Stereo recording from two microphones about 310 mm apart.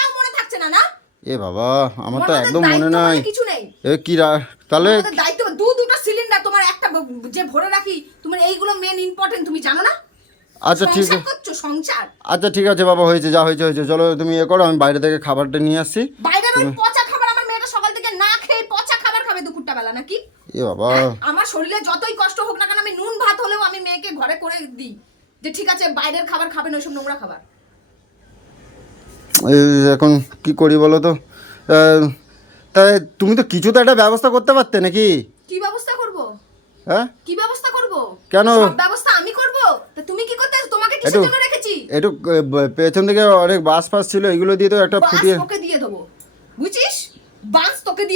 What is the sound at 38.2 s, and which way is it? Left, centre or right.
Speech, centre.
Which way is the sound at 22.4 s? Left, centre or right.
Right.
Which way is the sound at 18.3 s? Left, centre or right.
Right.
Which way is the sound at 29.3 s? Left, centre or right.
Centre.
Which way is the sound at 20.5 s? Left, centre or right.
Centre.